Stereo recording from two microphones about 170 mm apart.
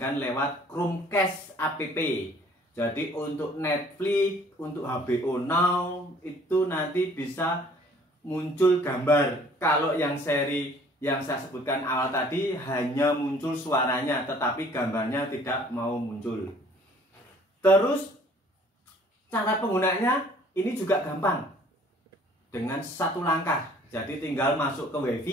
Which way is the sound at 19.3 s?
15° left (ahead or behind).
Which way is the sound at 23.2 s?
15° left (ahead or behind).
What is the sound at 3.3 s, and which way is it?
Speech, 15° left (ahead or behind).